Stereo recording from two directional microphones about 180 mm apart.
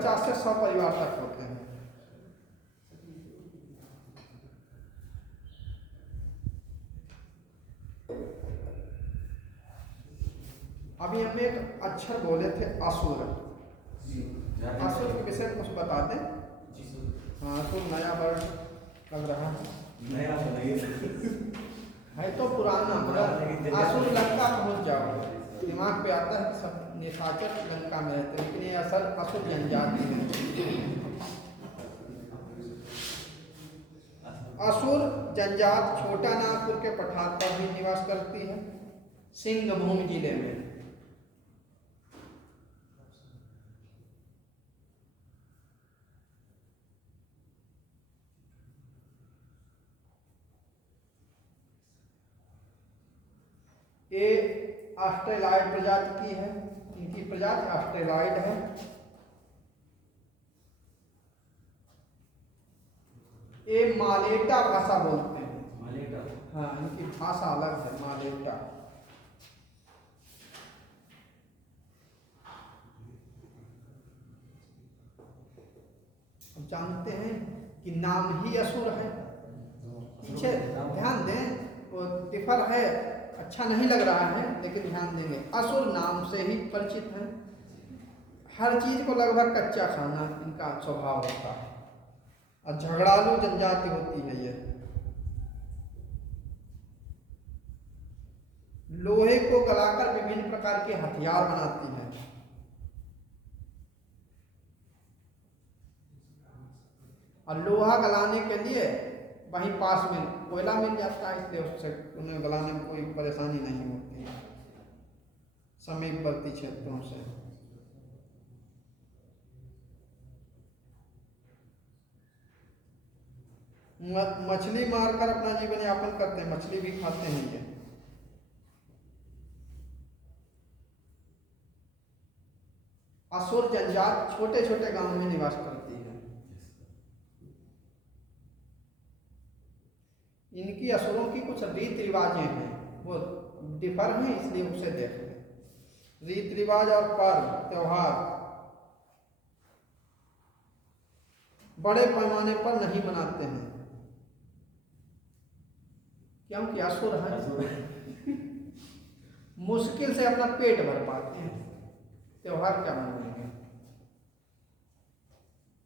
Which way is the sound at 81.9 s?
40° left (ahead or behind).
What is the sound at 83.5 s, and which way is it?
A man's voice, 35° left (ahead or behind).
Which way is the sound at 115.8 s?
40° left (ahead or behind).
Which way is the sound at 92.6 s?
40° left (ahead or behind).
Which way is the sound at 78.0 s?
40° left (ahead or behind).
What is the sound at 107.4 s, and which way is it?
A man's voice, 25° left (ahead or behind).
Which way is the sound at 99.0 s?
40° left (ahead or behind).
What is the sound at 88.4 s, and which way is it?
Speech, 25° left (ahead or behind).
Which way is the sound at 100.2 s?
35° left (ahead or behind).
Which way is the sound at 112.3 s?
35° left (ahead or behind).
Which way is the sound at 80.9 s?
40° left (ahead or behind).